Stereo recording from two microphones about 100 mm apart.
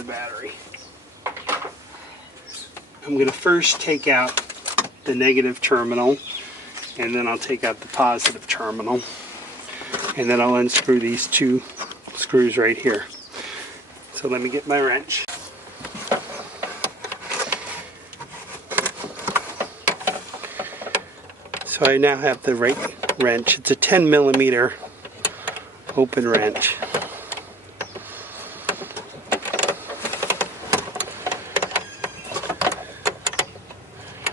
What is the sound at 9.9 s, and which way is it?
Speech, 20° right (ahead or behind).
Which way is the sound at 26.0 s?
25° right (ahead or behind).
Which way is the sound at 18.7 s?
20° right (ahead or behind).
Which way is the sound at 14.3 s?
30° right (ahead or behind).